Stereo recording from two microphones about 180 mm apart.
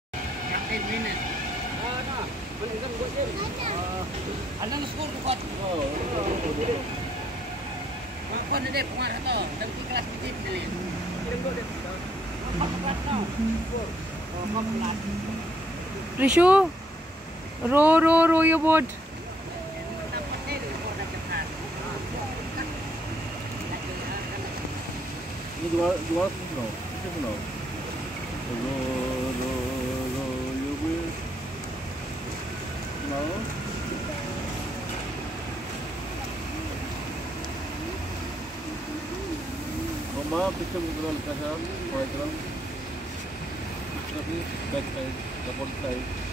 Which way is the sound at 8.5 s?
60° right (ahead or behind).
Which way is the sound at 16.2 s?
5° right (ahead or behind).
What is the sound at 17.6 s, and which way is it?
Speech, 10° right (ahead or behind).